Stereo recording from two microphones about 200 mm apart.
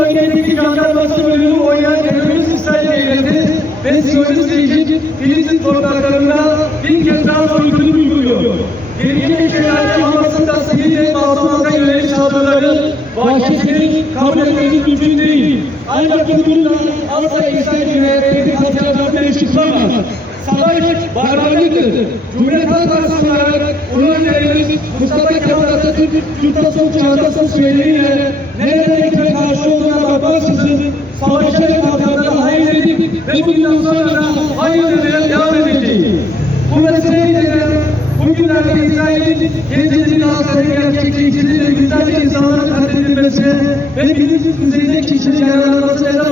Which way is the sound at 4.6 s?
15° right (ahead or behind).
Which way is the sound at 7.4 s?
10° right (ahead or behind).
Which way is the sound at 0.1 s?
10° right (ahead or behind).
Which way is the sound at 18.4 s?
45° right (ahead or behind).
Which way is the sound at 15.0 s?
35° right (ahead or behind).